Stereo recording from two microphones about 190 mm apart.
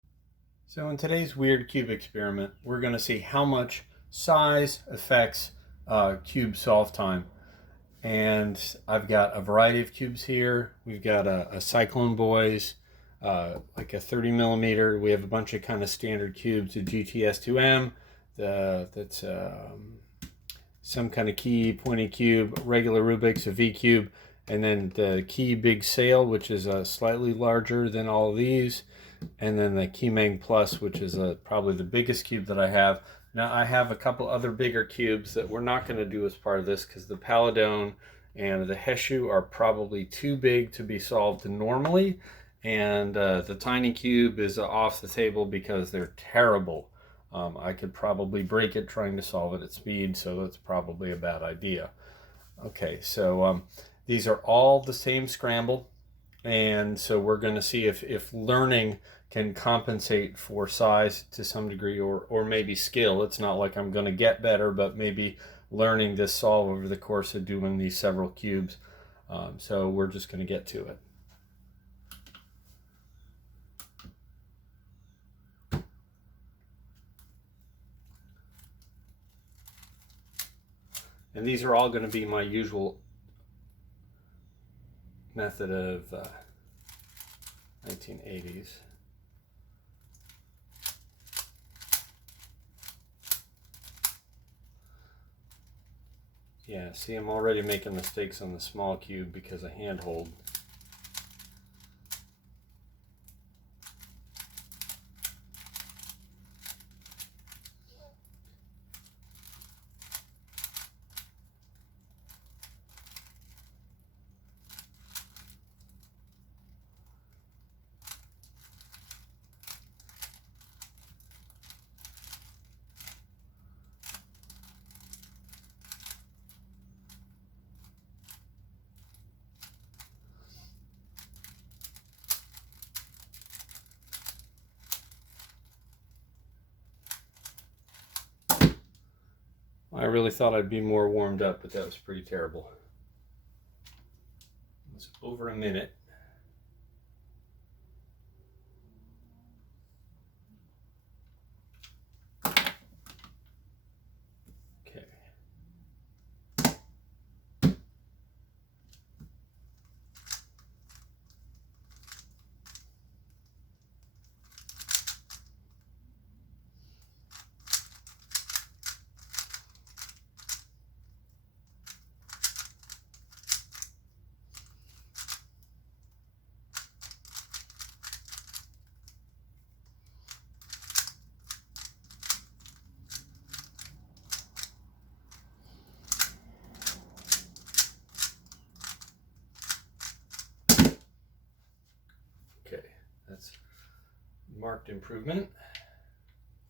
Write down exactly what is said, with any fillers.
So in today's weird cube experiment, we're going to see how much size affects uh, cube solve time. And I've got a variety of cubes here. We've got a, a Cyclone Boys, uh, like a thirty millimeter. We have a bunch of kind of standard cubes, a G T S two M, the, that's um, some kind of key pointy cube, regular Rubik's, a V cube, and then the key big sail, which is uh, slightly larger than all of these. And then the Keymang Plus, which is a, probably the biggest cube that I have. Now I have a couple other bigger cubes that we're not going to do as part of this because the Paladone and the Heshu are probably too big to be solved normally. And uh, the tiny cube is off the table because they're terrible. Um, I could probably break it trying to solve it at speed, so that's probably a bad idea. Okay, so um, these are all the same scramble. And so we're going to see if, if learning can compensate for size to some degree, or, or maybe skill. It's not like I'm going to get better, but maybe learning this solve over the course of doing these several cubes. Um, so we're just going to get to it. And these are all going to be my usual method of uh, nineteen eighties. Yeah, see, I'm already making mistakes on the small cube because of handhold. I really thought I'd be more warmed up, but that was pretty terrible. It's over a minute. Okay. That's marked improvement.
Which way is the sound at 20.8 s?
35° left (ahead or behind).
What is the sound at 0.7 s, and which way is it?
Speech, 15° left (ahead or behind).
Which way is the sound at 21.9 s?
30° left (ahead or behind).